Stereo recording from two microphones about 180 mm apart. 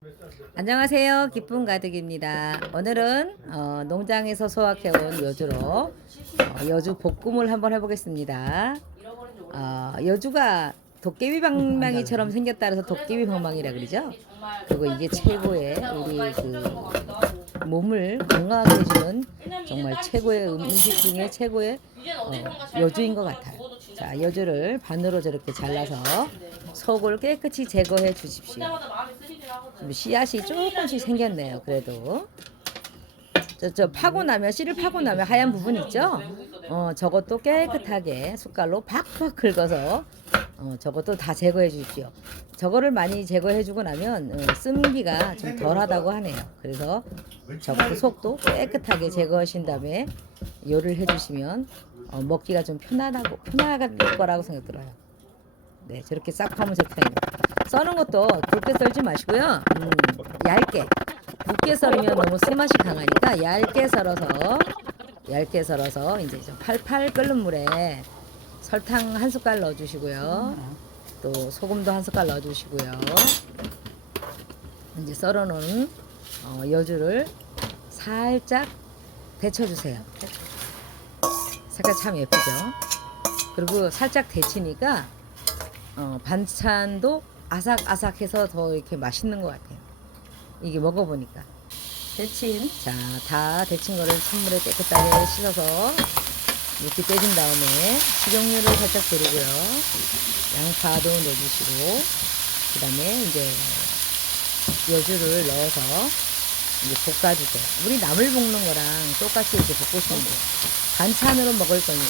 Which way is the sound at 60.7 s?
50° right (ahead or behind).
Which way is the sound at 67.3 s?
45° right (ahead or behind).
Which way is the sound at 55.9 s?
35° right (ahead or behind).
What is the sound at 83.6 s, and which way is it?
Speech, 50° right (ahead or behind).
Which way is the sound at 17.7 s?
35° right (ahead or behind).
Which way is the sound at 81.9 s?
50° right (ahead or behind).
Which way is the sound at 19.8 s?
40° right (ahead or behind).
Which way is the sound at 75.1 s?
45° right (ahead or behind).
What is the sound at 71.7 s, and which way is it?
Speech, 45° right (ahead or behind).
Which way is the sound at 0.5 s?
50° right (ahead or behind).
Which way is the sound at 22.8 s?
35° right (ahead or behind).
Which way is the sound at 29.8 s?
30° right (ahead or behind).